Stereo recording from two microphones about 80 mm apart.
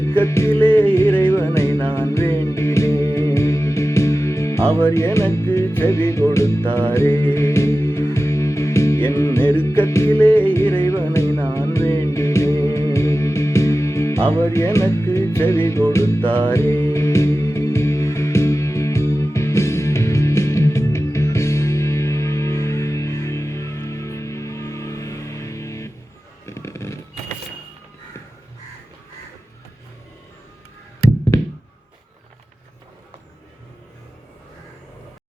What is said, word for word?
பக்கத்திலே இறைவனை நான் வேண்டினேன், அவர் எனக்கு செவி கொடுத்தாரே. என் நெருக்கத்திலே இறைவனை நான் வேண்டினேன், அவர் எனக்கு செவி கொடுத்தாரே.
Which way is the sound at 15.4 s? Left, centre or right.
Left.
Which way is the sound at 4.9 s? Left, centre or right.
Left.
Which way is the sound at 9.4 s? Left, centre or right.
Left.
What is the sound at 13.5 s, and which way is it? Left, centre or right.
Music, left.